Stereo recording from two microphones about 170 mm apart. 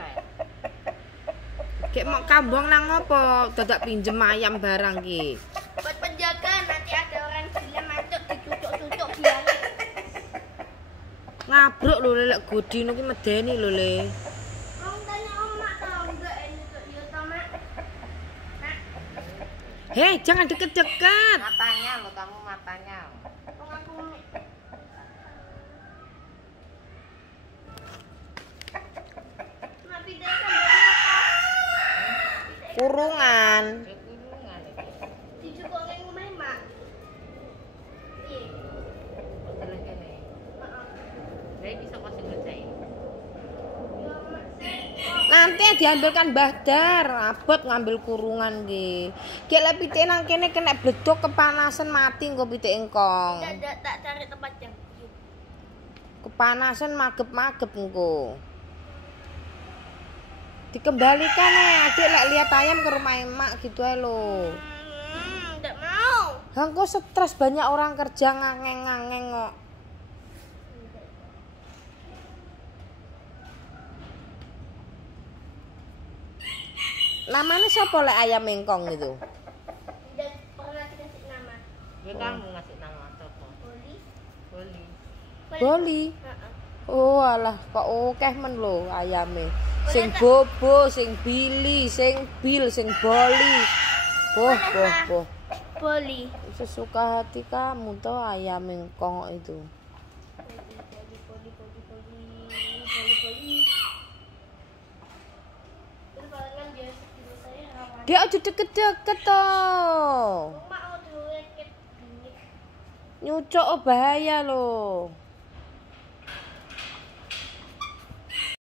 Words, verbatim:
Kayak mau kambong nang apa? Dadak pinjem ayam barang ki. Buat penjaga, nanti ada orang gila masuk dicucuk-cucuk biarin. Ngabruk lho lek Godino ki medeni lho le. Kamu tanya Mak tau enggak ini tuh yo ta Mak? Nak. Hei, jangan deket-deket. Matanya lo kamu matanya. Kurungan. Dijupuk nang omah Mak. Piye? Terus kene. Heeh. Lah iki sapa sing ngecek? Nanti diambilkan Mbah Dar, abot ngambil kurungan nggih. Ki lek pitik nang kene kena bledok kepanasan mati engko pitik engkong. Tak tak cari tempat yang kepanasan magep-magep engko. Dikembalikan ya, adik lek lihat ayam ke rumah emak gitu aja lo. Hmm, enggak mau. Hangko stres banyak orang kerja ngangeng-ngangeng kok. Namanya siapa lek ayam engkong itu? Tidak pernah dikasih nama. Ya kamu ngasih nama siapa? Boli. Boli. Boli. Oh alah kok akeh men lho ayame. Sing bobo, sing Billy, sing Bil, sing Boli. Boh, boh, boh. Boli. Sesuka hati kamu toh ayam engkong itu. Boli, boli, boli, boli, boli, boli. Dia aja deket-deket toh. Nyucuk bahaya loh.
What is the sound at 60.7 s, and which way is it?
Speech, 35° left (ahead or behind).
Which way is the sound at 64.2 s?
10° left (ahead or behind).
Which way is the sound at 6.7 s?
10° right (ahead or behind).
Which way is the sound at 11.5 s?
40° left (ahead or behind).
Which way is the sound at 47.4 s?
30° left (ahead or behind).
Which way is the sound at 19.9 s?
40° left (ahead or behind).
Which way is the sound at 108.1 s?
20° left (ahead or behind).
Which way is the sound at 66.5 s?
25° left (ahead or behind).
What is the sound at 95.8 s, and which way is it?
A woman's voice, centre (ahead or behind).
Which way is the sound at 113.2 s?
15° left (ahead or behind).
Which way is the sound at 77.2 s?
25° left (ahead or behind).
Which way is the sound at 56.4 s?
25° left (ahead or behind).